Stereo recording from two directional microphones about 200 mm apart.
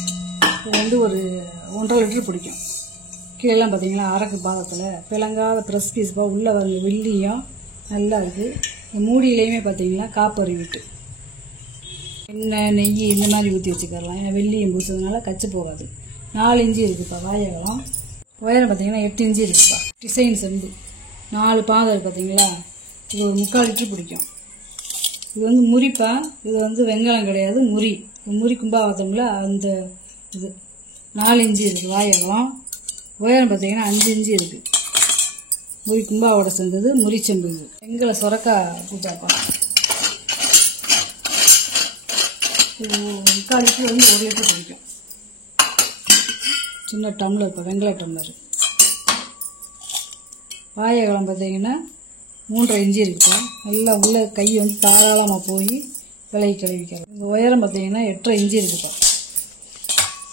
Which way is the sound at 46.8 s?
50° right (ahead or behind).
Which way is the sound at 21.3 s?
55° right (ahead or behind).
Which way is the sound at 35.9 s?
50° right (ahead or behind).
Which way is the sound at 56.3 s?
55° right (ahead or behind).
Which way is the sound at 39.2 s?
15° right (ahead or behind).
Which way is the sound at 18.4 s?
55° right (ahead or behind).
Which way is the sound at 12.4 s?
50° right (ahead or behind).